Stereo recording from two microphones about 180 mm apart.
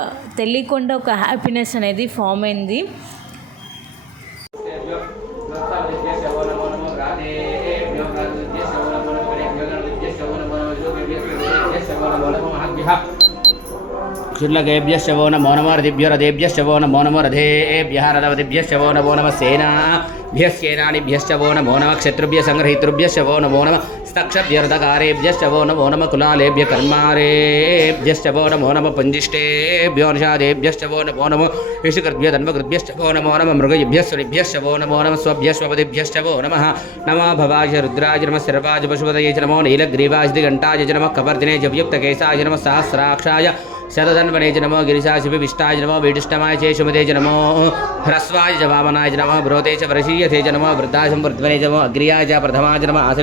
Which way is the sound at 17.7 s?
50° left (ahead or behind).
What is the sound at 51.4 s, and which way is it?
Speech, 40° right (ahead or behind).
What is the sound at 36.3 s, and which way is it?
A man's voice, 55° left (ahead or behind).